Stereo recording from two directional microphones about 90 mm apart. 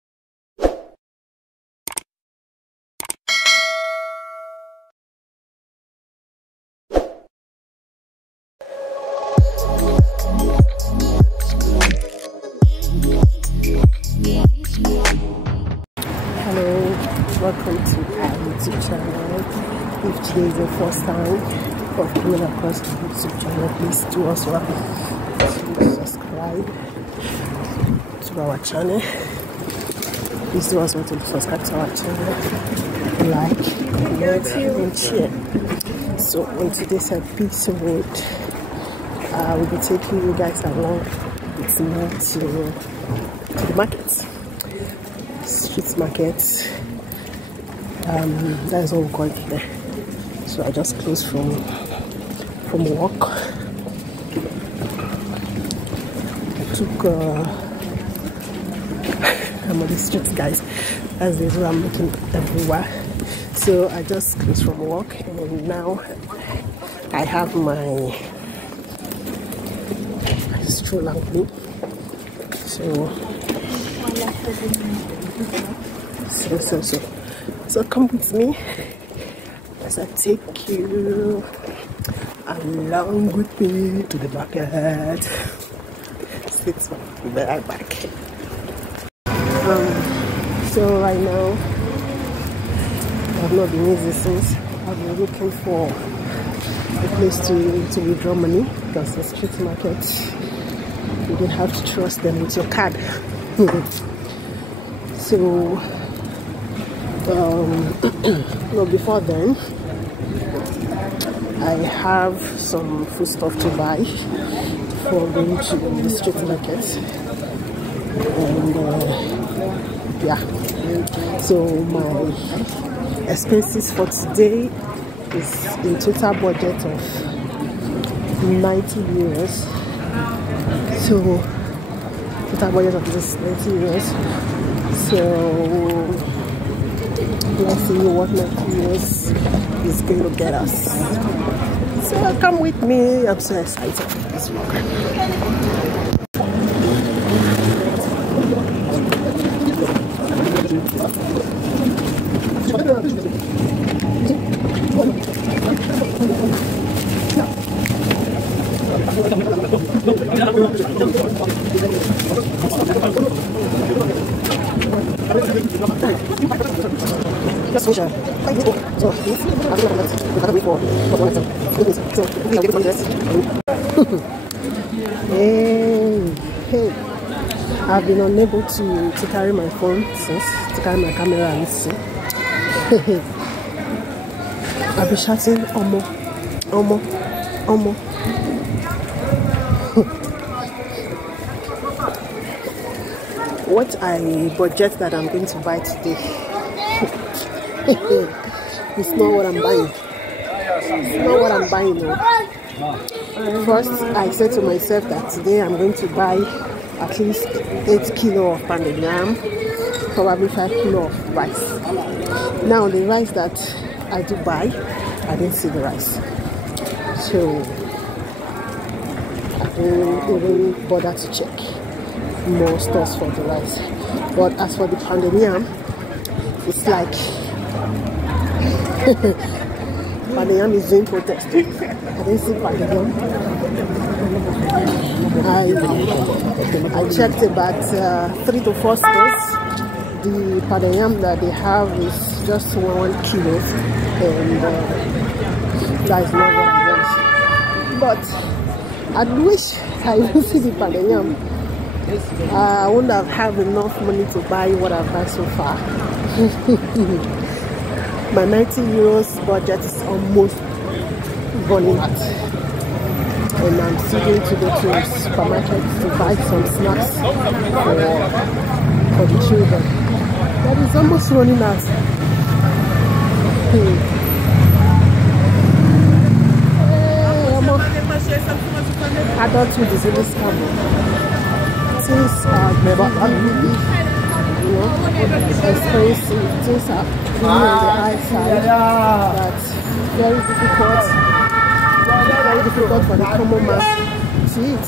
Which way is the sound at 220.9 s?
70° left (ahead or behind).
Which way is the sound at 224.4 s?
55° left (ahead or behind).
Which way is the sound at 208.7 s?
5° left (ahead or behind).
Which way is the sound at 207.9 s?
40° left (ahead or behind).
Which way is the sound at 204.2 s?
30° left (ahead or behind).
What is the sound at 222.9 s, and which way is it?
Speech, 20° left (ahead or behind).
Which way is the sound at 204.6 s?
50° left (ahead or behind).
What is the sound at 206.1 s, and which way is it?
Speech, 25° left (ahead or behind).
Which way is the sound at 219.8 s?
15° left (ahead or behind).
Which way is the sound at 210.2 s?
50° left (ahead or behind).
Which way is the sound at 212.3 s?
55° left (ahead or behind).